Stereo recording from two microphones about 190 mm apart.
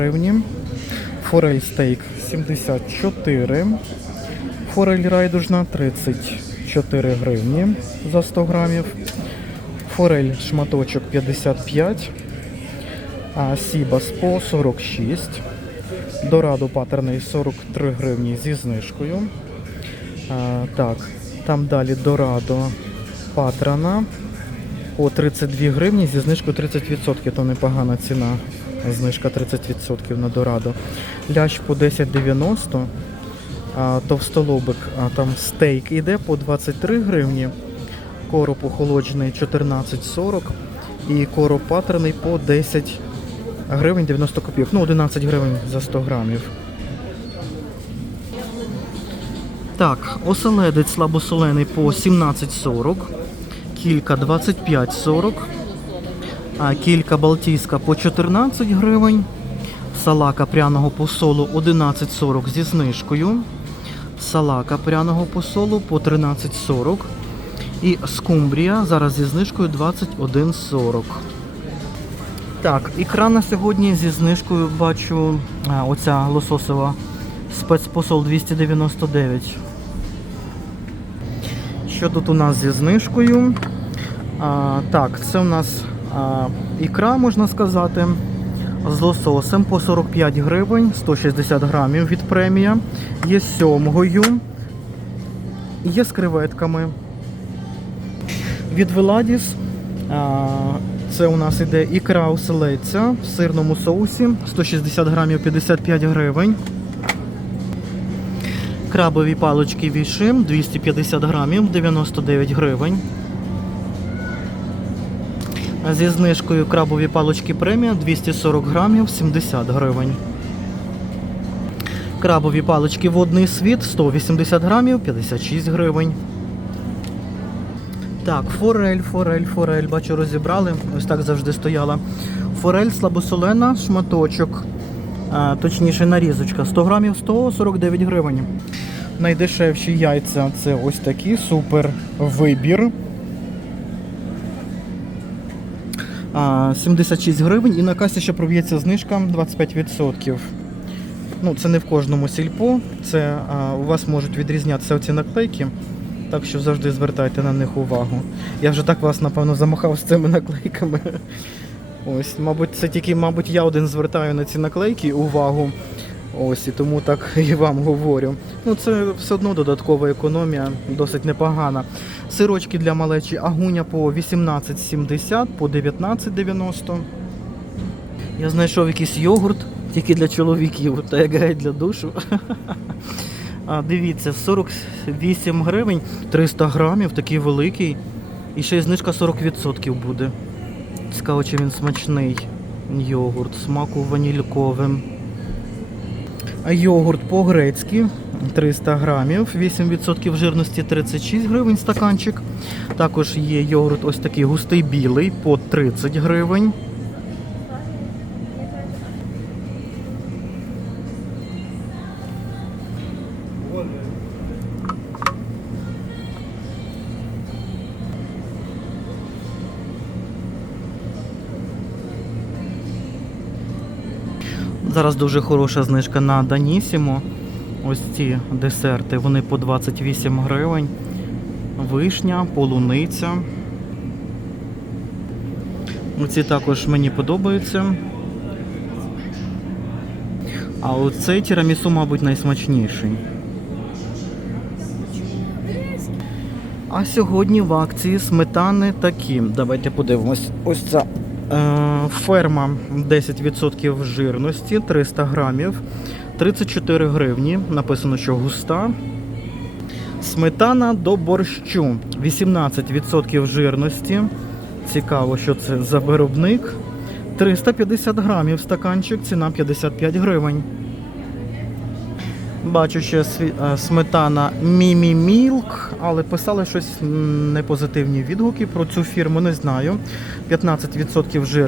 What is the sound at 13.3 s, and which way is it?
A man's voice, 10° left (ahead or behind).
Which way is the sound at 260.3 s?
5° right (ahead or behind).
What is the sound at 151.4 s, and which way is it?
Speech, 5° right (ahead or behind).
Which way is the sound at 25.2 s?
10° left (ahead or behind).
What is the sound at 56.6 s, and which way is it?
Speech, 10° left (ahead or behind).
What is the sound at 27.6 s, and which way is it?
Speech, 25° left (ahead or behind).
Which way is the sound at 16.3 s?
10° left (ahead or behind).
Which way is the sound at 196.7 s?
10° right (ahead or behind).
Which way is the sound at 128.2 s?
Centre (ahead or behind).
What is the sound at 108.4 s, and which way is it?
Speech, centre (ahead or behind).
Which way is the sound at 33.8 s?
15° left (ahead or behind).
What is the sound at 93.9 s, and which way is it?
Speech, 10° right (ahead or behind).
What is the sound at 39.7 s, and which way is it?
Speech, 25° left (ahead or behind).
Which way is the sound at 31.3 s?
10° left (ahead or behind).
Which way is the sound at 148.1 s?
Centre (ahead or behind).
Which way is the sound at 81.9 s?
10° right (ahead or behind).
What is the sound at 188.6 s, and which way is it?
Speech, 5° right (ahead or behind).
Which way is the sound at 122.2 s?
Centre (ahead or behind).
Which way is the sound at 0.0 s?
20° left (ahead or behind).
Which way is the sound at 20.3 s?
20° left (ahead or behind).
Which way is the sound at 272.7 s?
5° right (ahead or behind).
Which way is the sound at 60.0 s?
10° left (ahead or behind).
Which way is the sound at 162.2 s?
5° left (ahead or behind).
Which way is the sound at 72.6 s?
5° right (ahead or behind).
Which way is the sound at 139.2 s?
5° right (ahead or behind).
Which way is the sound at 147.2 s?
20° left (ahead or behind).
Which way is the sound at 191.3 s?
5° right (ahead or behind).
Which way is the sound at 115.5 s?
5° right (ahead or behind).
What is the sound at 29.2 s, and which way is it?
Speech, 15° left (ahead or behind).